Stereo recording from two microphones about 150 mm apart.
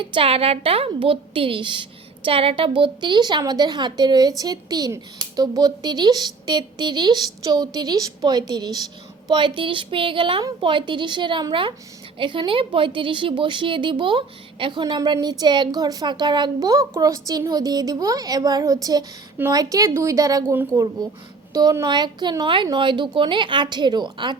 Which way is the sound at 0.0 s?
35° right (ahead or behind).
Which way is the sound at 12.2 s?
35° right (ahead or behind).